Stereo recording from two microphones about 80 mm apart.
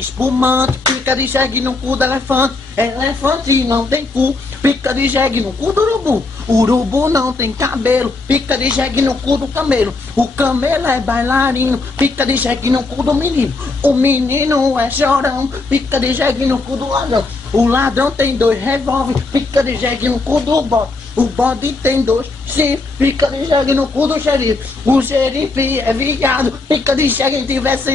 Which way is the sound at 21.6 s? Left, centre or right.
Right.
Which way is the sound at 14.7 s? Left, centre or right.
Right.